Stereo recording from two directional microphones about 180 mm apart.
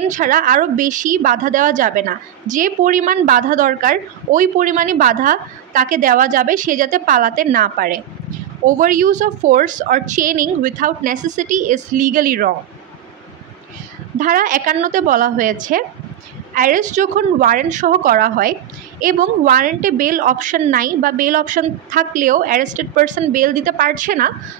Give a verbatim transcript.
ছাড়া আরও বেশি বাধা দেওয়া যাবে না। যে পরিমাণ বাধা দরকার ওই পরিমাণই বাধা তাকে দেওয়া যাবে, সে যাতে পালাতে না পারে। ওভারইউজ of force or chaining without necessity is legally রং। ধারা একান্নতে বলা হয়েছে অ্যারেস্ট যখন ওয়ারেন্ট সহ করা হয় এবং ওয়ারেন্টে বেল অপশন নাই বা বেল অপশন থাকলেও অ্যারেস্টেড পারসন বেল দিতে পারছে না,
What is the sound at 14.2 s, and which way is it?
A woman's voice, 50° right (ahead or behind).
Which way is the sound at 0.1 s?
50° right (ahead or behind).